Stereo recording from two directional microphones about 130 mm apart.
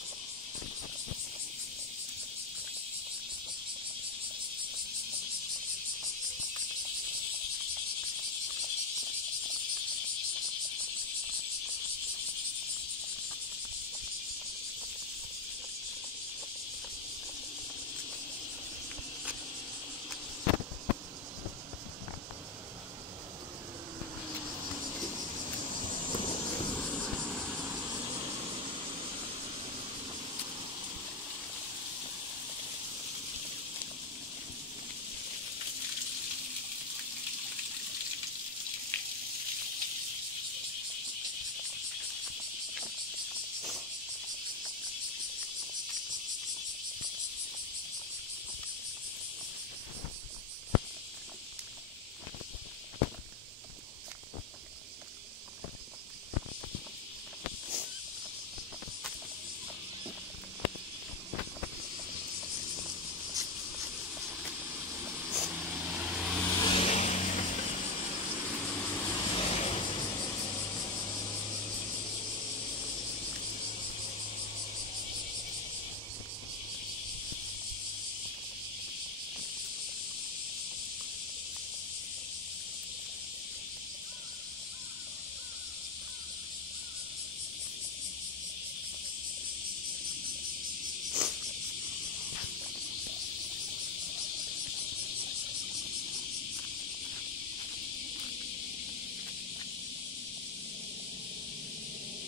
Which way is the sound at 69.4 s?
50° left (ahead or behind).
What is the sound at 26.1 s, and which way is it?
Vehicle, 40° left (ahead or behind).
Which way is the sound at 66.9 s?
60° left (ahead or behind).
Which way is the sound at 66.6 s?
40° left (ahead or behind).